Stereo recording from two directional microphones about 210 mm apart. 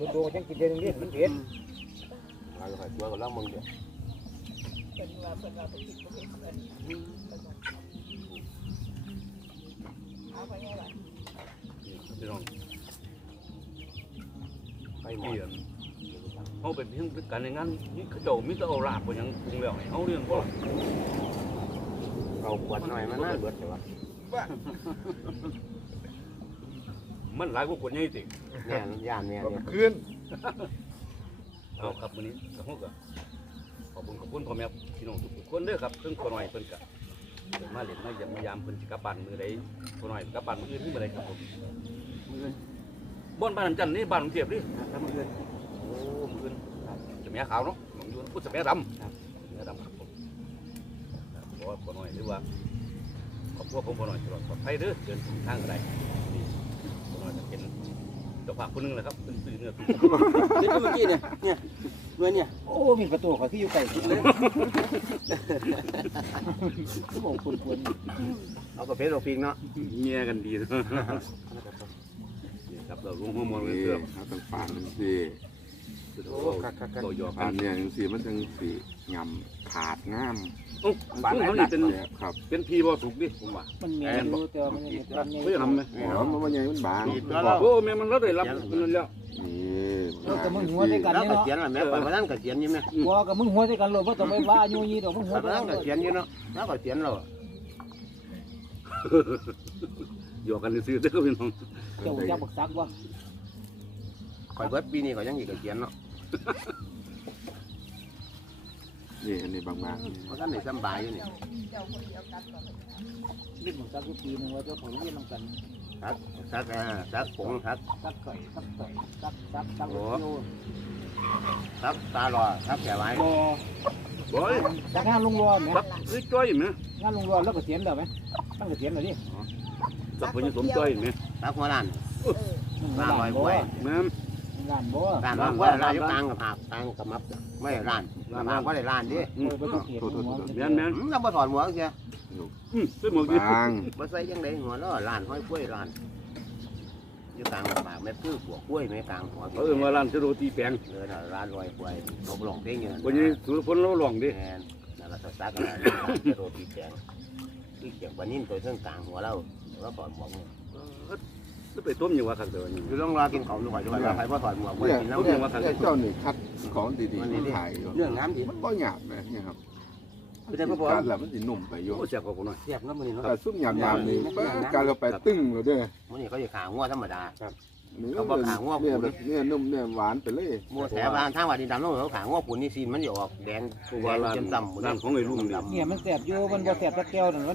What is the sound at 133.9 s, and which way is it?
Speech, 5° left (ahead or behind).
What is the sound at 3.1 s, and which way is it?
Speech, 10° left (ahead or behind).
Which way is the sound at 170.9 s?
15° left (ahead or behind).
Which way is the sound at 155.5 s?
5° left (ahead or behind).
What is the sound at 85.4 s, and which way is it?
A man's voice, 5° left (ahead or behind).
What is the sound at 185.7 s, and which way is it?
Speech, 30° right (ahead or behind).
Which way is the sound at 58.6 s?
Centre (ahead or behind).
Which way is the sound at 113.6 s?
15° right (ahead or behind).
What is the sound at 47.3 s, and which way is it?
Speech, 5° left (ahead or behind).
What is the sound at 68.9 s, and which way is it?
Speech, 10° right (ahead or behind).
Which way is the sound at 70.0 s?
5° left (ahead or behind).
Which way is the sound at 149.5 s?
5° left (ahead or behind).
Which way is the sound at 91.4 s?
5° right (ahead or behind).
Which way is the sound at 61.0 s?
15° right (ahead or behind).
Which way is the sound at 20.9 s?
35° left (ahead or behind).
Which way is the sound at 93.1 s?
30° right (ahead or behind).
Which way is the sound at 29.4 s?
5° right (ahead or behind).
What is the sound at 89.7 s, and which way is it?
Wild animals, 15° left (ahead or behind).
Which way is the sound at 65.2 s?
15° right (ahead or behind).